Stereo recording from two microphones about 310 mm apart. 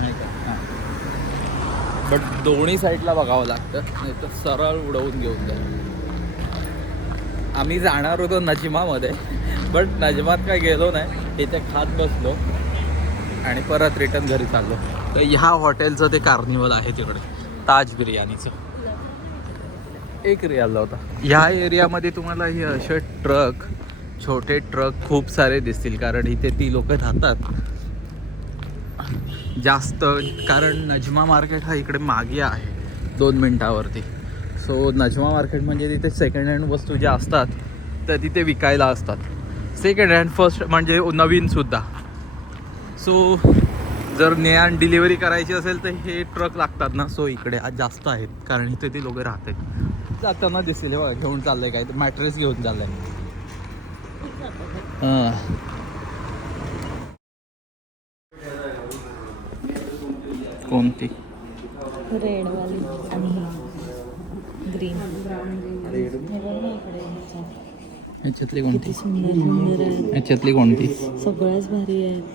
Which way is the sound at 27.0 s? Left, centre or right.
Centre.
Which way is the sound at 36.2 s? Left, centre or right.
Centre.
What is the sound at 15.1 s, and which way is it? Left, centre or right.
Speech, centre.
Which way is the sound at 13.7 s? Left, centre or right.
Centre.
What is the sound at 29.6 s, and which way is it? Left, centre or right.
Speech, centre.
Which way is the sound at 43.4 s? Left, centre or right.
Centre.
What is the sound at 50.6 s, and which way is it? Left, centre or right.
Speech, centre.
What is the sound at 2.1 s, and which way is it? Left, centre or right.
Speech, right.